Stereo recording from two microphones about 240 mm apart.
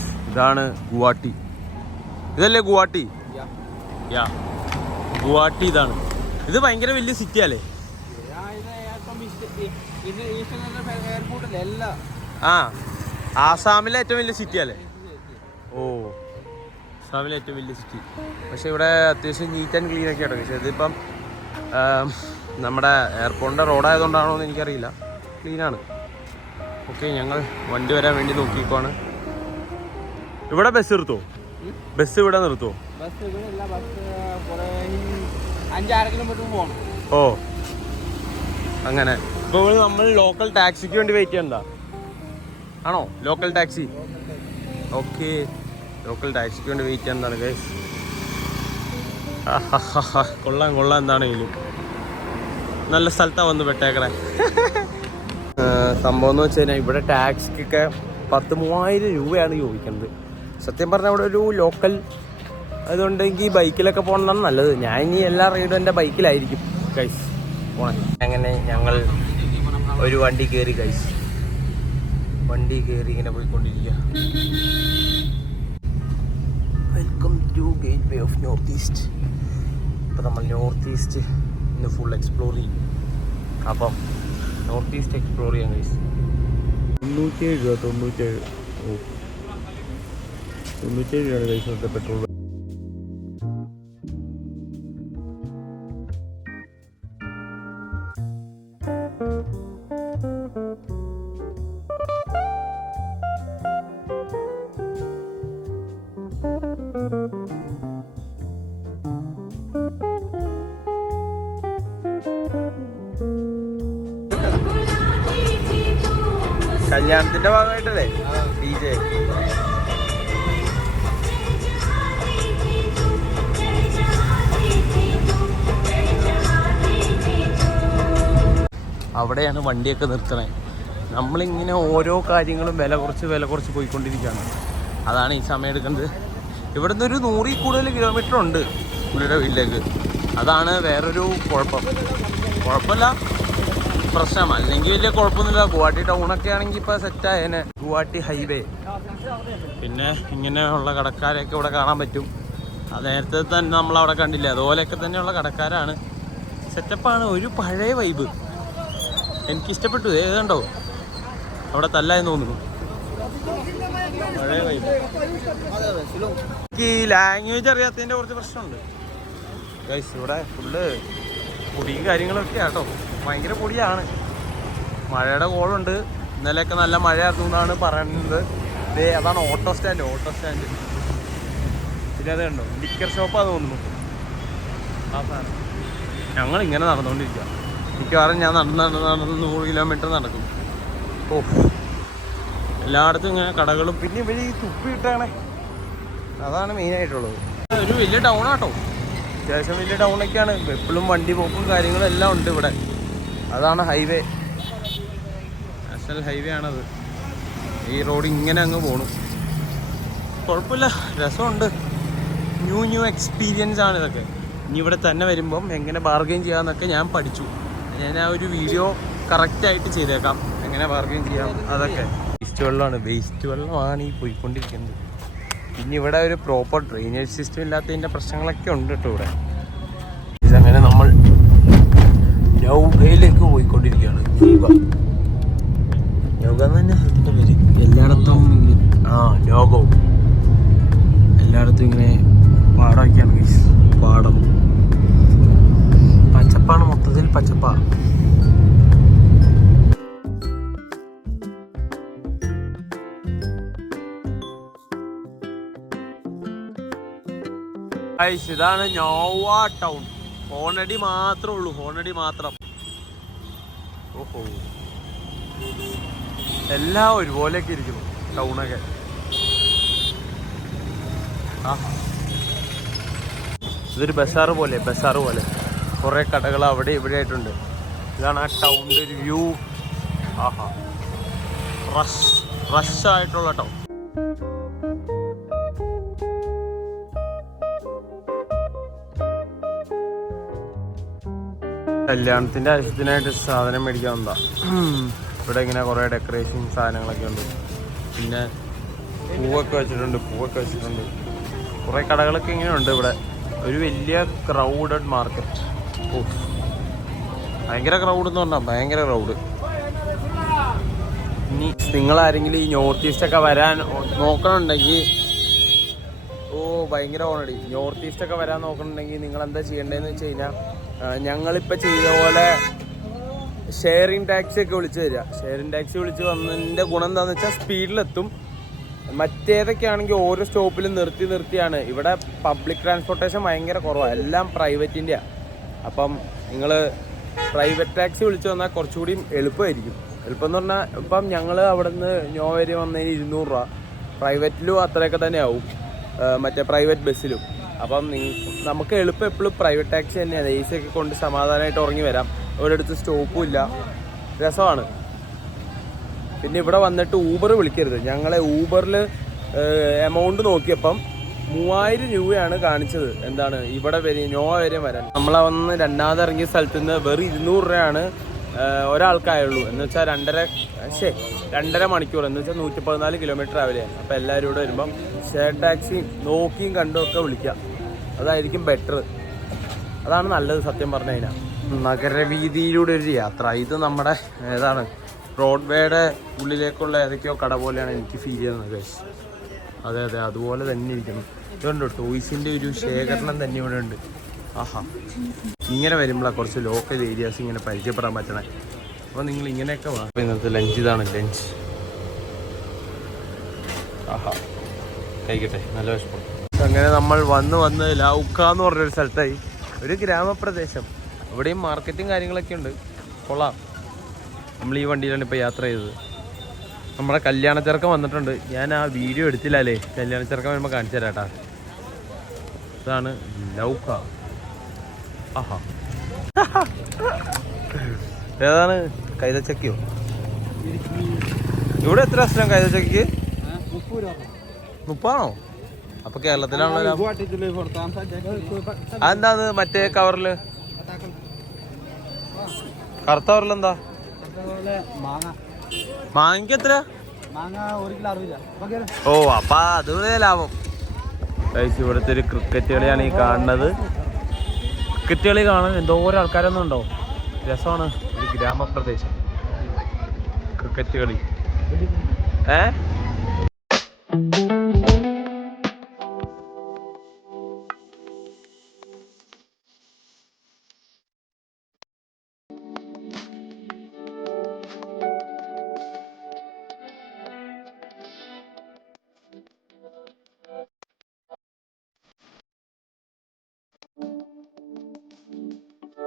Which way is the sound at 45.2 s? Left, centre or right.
Centre.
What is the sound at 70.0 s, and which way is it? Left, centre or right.
Speech, centre.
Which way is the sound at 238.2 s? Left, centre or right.
Centre.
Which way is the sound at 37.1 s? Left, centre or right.
Centre.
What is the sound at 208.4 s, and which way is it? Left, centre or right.
Speech, centre.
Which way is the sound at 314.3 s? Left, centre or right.
Centre.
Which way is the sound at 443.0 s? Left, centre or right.
Centre.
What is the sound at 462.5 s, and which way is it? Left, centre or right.
Speech, centre.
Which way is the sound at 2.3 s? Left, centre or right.
Centre.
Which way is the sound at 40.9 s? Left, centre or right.
Centre.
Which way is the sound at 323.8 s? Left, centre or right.
Centre.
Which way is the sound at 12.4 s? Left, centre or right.
Centre.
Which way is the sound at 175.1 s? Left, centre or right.
Centre.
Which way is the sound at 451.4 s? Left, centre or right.
Centre.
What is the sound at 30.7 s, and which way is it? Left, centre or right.
Speech, centre.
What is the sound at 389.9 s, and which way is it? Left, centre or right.
Speech, centre.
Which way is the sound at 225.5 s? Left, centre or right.
Centre.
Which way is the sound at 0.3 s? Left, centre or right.
Centre.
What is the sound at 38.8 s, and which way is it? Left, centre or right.
Speech, centre.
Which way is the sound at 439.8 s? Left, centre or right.
Centre.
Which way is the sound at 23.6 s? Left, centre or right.
Centre.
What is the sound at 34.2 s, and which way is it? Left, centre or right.
Speech, centre.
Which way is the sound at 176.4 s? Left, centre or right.
Centre.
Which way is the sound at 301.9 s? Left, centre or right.
Centre.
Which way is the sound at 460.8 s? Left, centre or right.
Centre.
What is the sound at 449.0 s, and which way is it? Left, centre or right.
Speech, centre.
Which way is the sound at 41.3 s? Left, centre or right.
Centre.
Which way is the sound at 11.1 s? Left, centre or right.
Centre.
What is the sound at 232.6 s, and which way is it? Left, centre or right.
Vehicle, centre.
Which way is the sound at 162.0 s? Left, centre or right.
Centre.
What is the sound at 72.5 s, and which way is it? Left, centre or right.
Speech, centre.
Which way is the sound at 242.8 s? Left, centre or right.
Centre.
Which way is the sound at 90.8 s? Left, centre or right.
Centre.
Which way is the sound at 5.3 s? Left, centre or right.
Left.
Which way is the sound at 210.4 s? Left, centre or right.
Left.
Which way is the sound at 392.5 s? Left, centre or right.
Centre.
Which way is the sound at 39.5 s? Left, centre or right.
Left.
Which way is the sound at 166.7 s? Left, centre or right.
Centre.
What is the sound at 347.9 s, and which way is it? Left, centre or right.
Speech, centre.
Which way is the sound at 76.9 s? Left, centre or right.
Centre.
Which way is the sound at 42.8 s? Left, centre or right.
Centre.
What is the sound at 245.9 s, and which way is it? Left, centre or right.
Vehicle, centre.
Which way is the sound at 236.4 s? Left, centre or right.
Centre.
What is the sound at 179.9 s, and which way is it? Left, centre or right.
Speech, centre.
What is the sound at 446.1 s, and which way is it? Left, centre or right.
Speech, centre.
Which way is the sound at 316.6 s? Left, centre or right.
Centre.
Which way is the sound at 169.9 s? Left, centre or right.
Centre.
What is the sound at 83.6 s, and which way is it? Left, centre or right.
Speech, centre.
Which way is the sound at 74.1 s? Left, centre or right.
Left.